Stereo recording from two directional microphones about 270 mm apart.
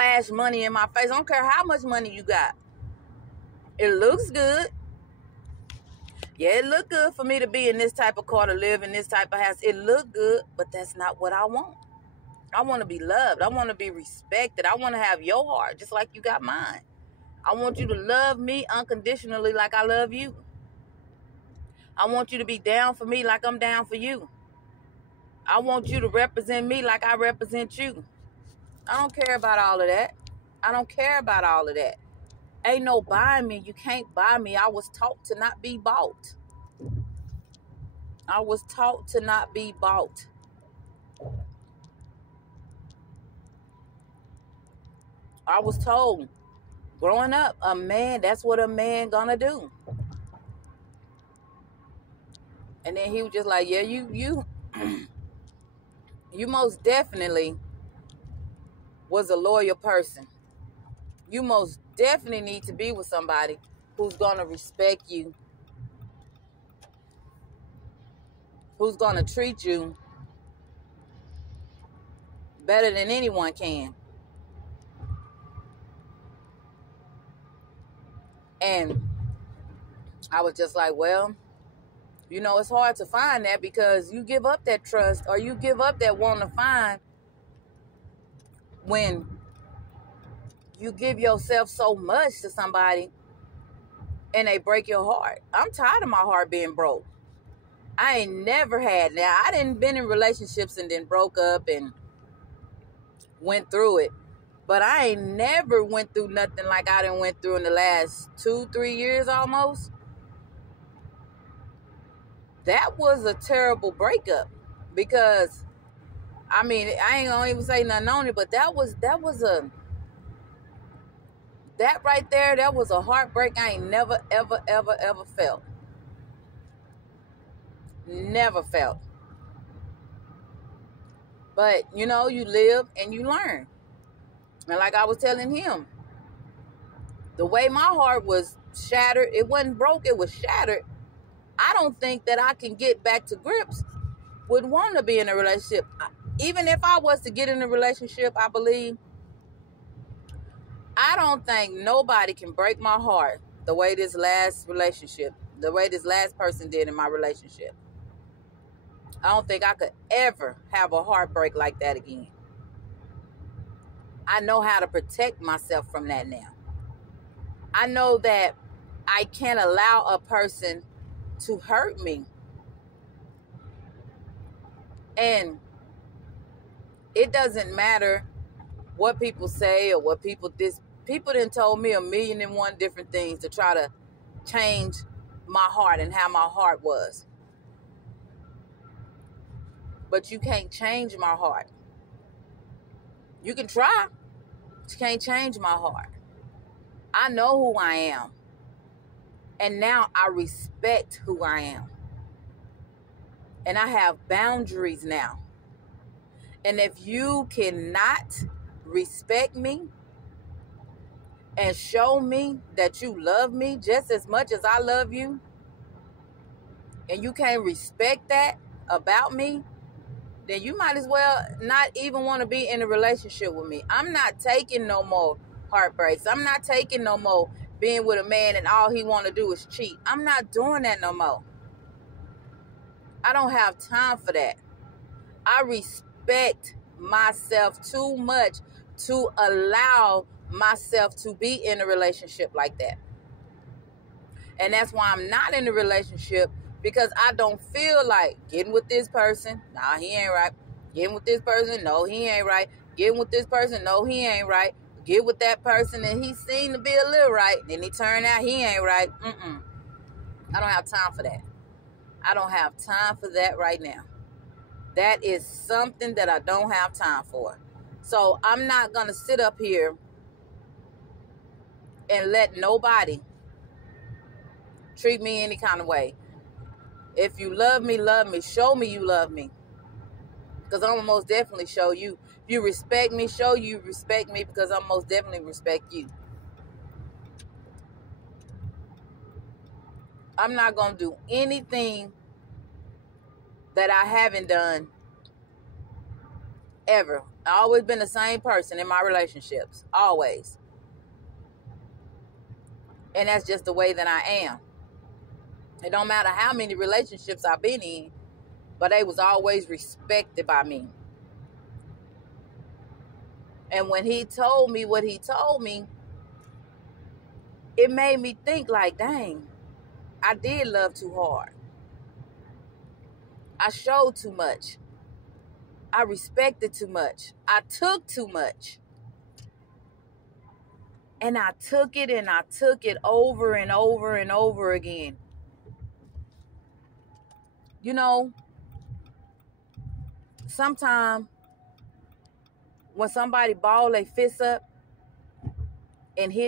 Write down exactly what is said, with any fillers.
flash money in my face. I don't care how much money you got. It looks good. Yeah, it look good for me to be in this type of car, to live in this type of house. It look good, but that's not what I want. I want to be loved. I want to be respected. I want to have your heart just like you got mine. I want you to love me unconditionally like I love you. I want you to be down for me like I'm down for you. I want you to represent me like I represent you. I don't care about all of that. I don't care about all of that. Ain't no buying me. You can't buy me. I was taught to not be bought. I was taught to not be bought. I was told growing up, a man, that's what a man gonna do. And then he was just like, yeah, you, you, you most definitely was a loyal person. You most definitely need to be with somebody who's going to respect you, who's going to treat you better than anyone can. And I was just like, well, you know, it's hard to find that because you give up that trust or you give up that want to find when you give yourself so much to somebody and they break your heart. I'm tired of my heart being broke. I ain't never had. Now, I didn't been in relationships and then broke up and went through it. But I ain't never went through nothing like I done went through in the last two, three years almost. That was a terrible breakup because, I mean, I ain't gonna even say nothing on it, but that was, that was a, that right there, that was a heartbreak I ain't never, ever, ever, ever felt. Never felt. But, you know, you live and you learn. And like I was telling him, the way my heart was shattered, it wasn't broke, it was shattered. I don't think that I can get back to grips with wanting to be in a relationship. Even if I was to get in a relationship, I believe, I don't think nobody can break my heart the way this last relationship, the way this last person did in my relationship. I don't think I could ever have a heartbreak like that again. I know how to protect myself from that now. I know that I can't allow a person to hurt me. And it doesn't matter what people say or what people dis people done told me a million and one different things to try to change my heart and how my heart was. But you can't change my heart. You can try. But you can't change my heart. I know who I am. And now I respect who I am. And I have boundaries now. And if you cannot respect me and show me that you love me just as much as I love you, and you can't respect that about me, then you might as well not even want to be in a relationship with me. I'm not taking no more heartbreaks. I'm not taking no more being with a man and all he want to do is cheat. I'm not doing that no more. I don't have time for that. I respect myself too much to allow myself to be in a relationship like that. And that's why I'm not in a relationship, because I don't feel like getting with this person. Nah, he ain't right. Getting with this person. No, he ain't right. Getting with this person. No, he ain't right. Get with that person and he seemed to be a little right. Then he turned out he ain't right. Mm-mm. I don't have time for that. I don't have time for that right now. That is something that I don't have time for. So I'm not going to sit up here and let nobody treat me any kind of way. If you love me, love me. Show me you love me. Because I'm going to most definitely show you. If you respect me, show you respect me, because I'm most definitely respect you. I'm not going to do anything that I haven't done ever. I've always been the same person in my relationships. Always. And that's just the way that I am. It don't matter how many relationships I've been in, but they was always respected by me. And when he told me what he told me, it made me think like, dang, I did love too hard. I showed too much. I respected too much. I took too much. And I took it and I took it over and over and over again. You know, sometimes when somebody ball their fists up and hit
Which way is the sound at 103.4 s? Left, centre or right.
Right.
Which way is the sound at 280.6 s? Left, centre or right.
Right.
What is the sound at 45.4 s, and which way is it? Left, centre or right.
A man's voice, right.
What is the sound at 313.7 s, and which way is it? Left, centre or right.
Speech, right.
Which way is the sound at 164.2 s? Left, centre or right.
Right.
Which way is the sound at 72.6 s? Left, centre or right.
Right.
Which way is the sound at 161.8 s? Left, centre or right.
Right.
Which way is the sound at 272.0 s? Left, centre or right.
Right.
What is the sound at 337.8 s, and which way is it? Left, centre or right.
Speech, right.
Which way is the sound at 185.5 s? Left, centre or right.
Right.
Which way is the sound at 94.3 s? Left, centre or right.
Right.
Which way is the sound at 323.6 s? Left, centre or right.
Right.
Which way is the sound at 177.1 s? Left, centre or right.
Right.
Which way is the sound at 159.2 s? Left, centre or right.
Right.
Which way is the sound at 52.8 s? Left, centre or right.
Right.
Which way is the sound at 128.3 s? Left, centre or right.
Right.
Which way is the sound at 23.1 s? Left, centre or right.
Right.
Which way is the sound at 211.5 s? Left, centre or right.
Right.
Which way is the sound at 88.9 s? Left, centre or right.
Right.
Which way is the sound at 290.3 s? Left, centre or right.
Right.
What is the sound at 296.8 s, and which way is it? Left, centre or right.
Speech, right.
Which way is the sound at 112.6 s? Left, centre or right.
Right.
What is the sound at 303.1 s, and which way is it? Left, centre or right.
Speech, right.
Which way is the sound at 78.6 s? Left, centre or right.
Right.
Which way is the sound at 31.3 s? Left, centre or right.
Right.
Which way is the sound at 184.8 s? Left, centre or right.
Right.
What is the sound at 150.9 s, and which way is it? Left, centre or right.
A woman's voice, right.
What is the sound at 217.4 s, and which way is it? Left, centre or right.
Speech, right.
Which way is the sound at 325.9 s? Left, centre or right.
Right.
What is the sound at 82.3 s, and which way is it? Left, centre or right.
Speech, right.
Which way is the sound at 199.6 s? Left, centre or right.
Right.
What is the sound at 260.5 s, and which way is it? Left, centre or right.
Speech, right.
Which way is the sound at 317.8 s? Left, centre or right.
Right.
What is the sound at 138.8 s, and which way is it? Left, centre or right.
A woman's voice, right.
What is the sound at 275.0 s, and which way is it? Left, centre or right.
Speech, right.